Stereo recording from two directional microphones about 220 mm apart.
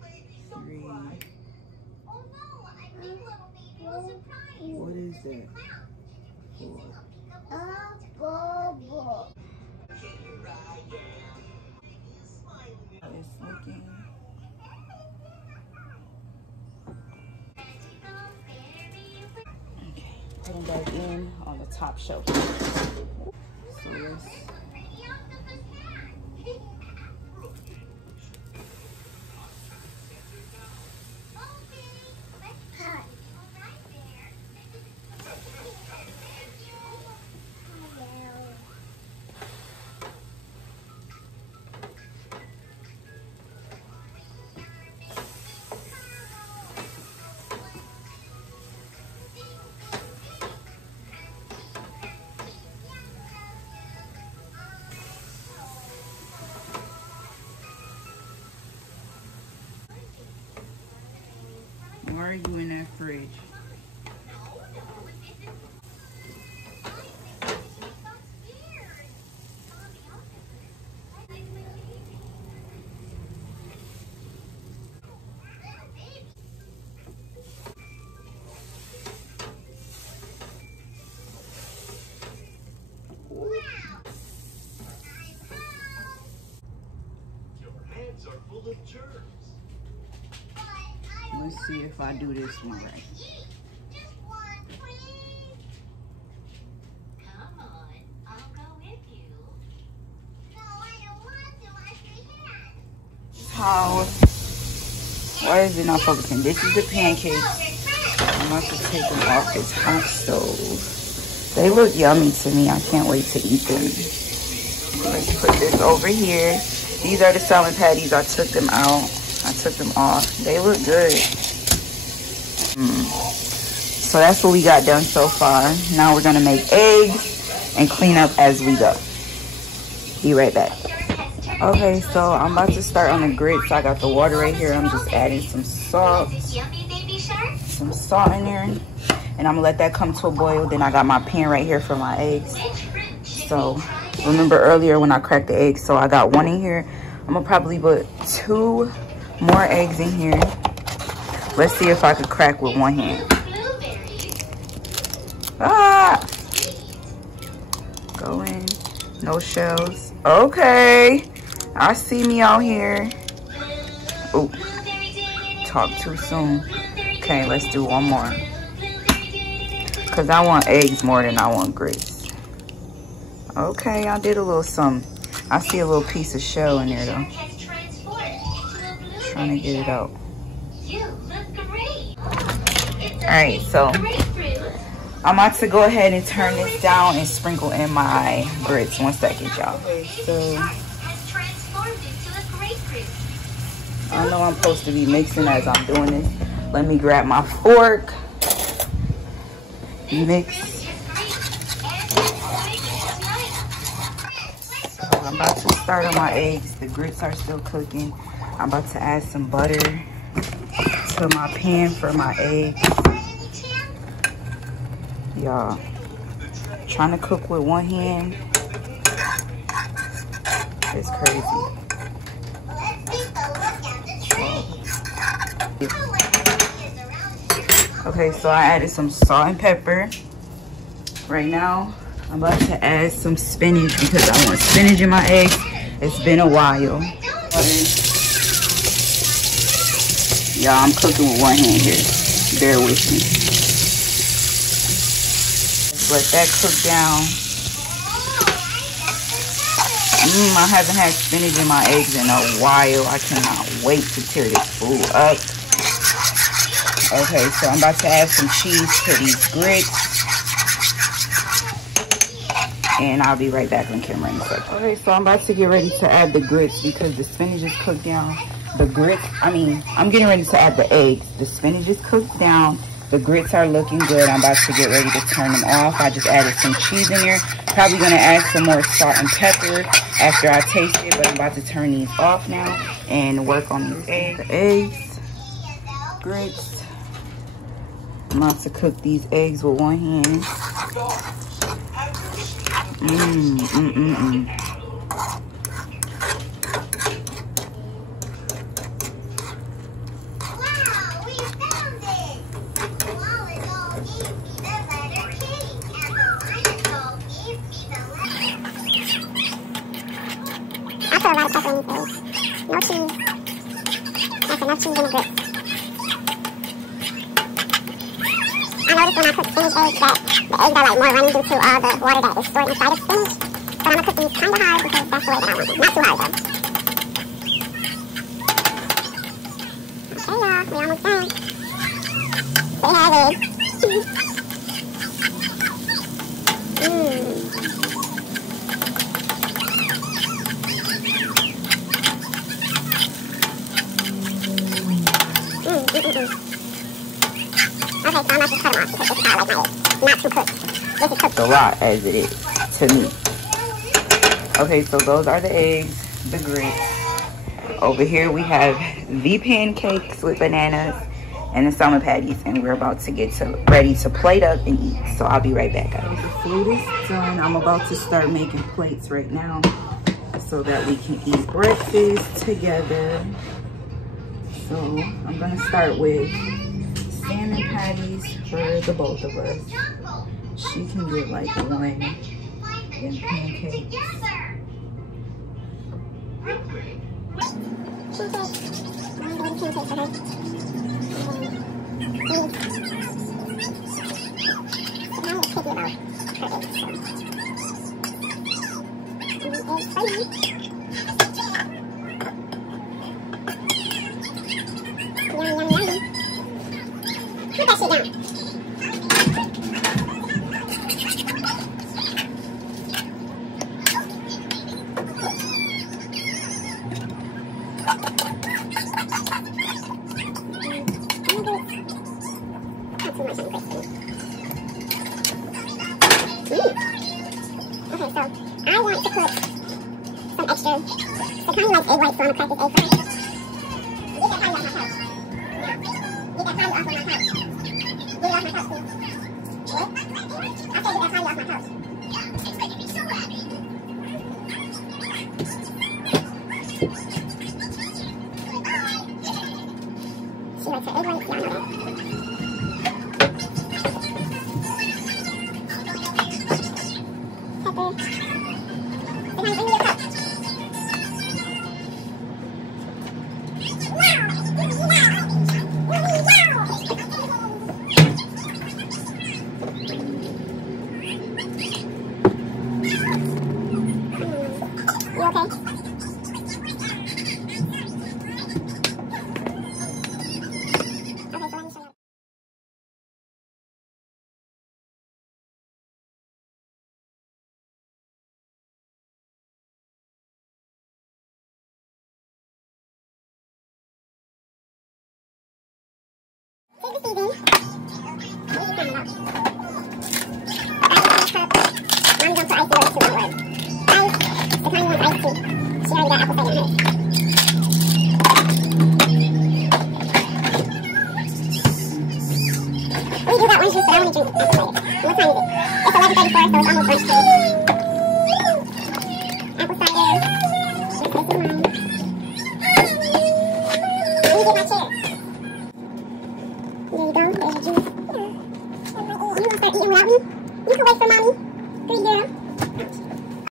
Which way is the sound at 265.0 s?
45° right (ahead or behind).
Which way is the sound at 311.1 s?
Centre (ahead or behind).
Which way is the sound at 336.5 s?
Centre (ahead or behind).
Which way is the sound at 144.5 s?
15° right (ahead or behind).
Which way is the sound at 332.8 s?
10° left (ahead or behind).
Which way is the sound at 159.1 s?
Centre (ahead or behind).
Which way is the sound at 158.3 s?
Centre (ahead or behind).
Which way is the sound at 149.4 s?
Centre (ahead or behind).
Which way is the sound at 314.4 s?
Centre (ahead or behind).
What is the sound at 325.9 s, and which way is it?
Music, centre (ahead or behind).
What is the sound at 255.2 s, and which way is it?
Stir, centre (ahead or behind).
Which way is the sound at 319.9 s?
Centre (ahead or behind).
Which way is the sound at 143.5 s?
Centre (ahead or behind).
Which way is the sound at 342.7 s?
Centre (ahead or behind).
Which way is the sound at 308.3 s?
15° left (ahead or behind).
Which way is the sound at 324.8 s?
Centre (ahead or behind).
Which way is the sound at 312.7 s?
10° left (ahead or behind).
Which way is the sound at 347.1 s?
Centre (ahead or behind).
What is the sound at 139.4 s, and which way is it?
Speech, centre (ahead or behind).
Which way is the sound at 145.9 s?
Centre (ahead or behind).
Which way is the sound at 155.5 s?
Centre (ahead or behind).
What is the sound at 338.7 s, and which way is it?
Sewing machine, centre (ahead or behind).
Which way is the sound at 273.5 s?
5° right (ahead or behind).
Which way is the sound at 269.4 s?
50° right (ahead or behind).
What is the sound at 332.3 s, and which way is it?
Tick-tock, centre (ahead or behind).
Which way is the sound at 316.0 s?
Centre (ahead or behind).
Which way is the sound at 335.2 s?
Centre (ahead or behind).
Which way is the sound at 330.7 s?
5° right (ahead or behind).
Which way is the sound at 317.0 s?
Centre (ahead or behind).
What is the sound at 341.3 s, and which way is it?
Chicken, centre (ahead or behind).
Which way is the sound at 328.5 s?
Centre (ahead or behind).